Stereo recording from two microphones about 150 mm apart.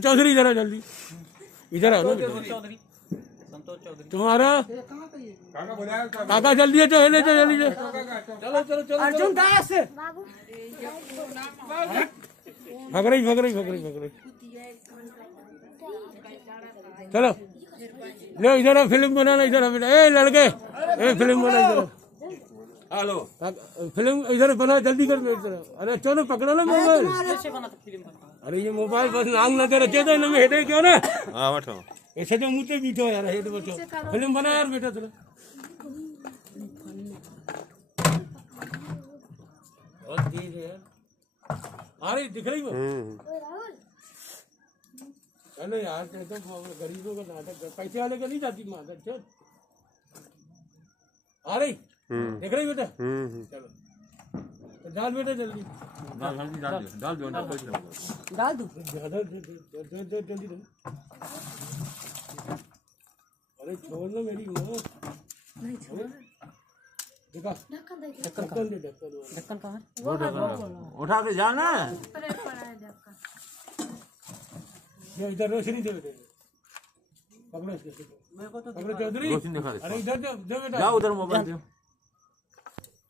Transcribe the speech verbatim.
चौधरी इधर आ जल्दी, इधर आओ चौधरी, तुम्हारा काका जल्दी है, चले जल्दी चलो चलो चलो। अर्जुन कहाँ से भग रही भग रही भग रही भग रही चलो लो इधर फिल्म बनाना, इधर ए लड़के ए फिल्म बना इधर। हेलो फिल्म इधर बना जल्दी कर इधर। अरे चलो पकड़ो ना मोबाइल। अरे ये मोबाइल बस नांग न दे रखे तो इनमें हेडे क्यों ना। हां बैठो ऐसे जो मुंह पे बैठो यार, हेड बचो फिल्म बना यार बेटा चलो। बहुत तेज है यार, आ रही दिख रही वो। चलो यार तो गरीबों का नाटक, पैसे वाले का नहीं जाती माँ। चल आ रही देख रही बेटा। चलो तो डाल बेटा जल्दी डाल डाल डाल दो डाल दो ज्यादा जल्दी दो। अरे छोड़ ना मेरी माँ, नहीं छोड़ देखा ढक्कन दे, ढक्कन कहाँ है? उठा के जाना इधर रोशनी दे बेटे, पकड़ो इसके मेरे को तो पकड़ो चौधरी। अरे इधर दे बेटा, जाओ उधर मोबाइल दो।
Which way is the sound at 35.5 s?
90° left.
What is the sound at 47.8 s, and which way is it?
Speech, 25° right (ahead or behind).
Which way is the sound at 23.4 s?
30° right (ahead or behind).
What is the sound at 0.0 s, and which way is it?
A man's voice, 25° left (ahead or behind).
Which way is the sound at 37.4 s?
90° left.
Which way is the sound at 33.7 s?
45° right (ahead or behind).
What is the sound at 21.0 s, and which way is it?
Speech, 10° left (ahead or behind).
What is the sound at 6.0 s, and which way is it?
Speech, 30° left (ahead or behind).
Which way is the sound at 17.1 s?
5° left (ahead or behind).